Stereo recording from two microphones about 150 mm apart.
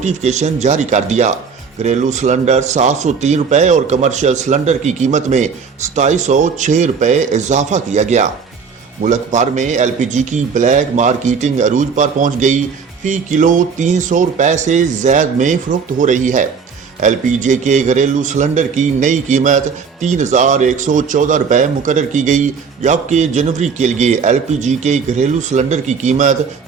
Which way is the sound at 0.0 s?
50° right (ahead or behind).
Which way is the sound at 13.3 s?
55° right (ahead or behind).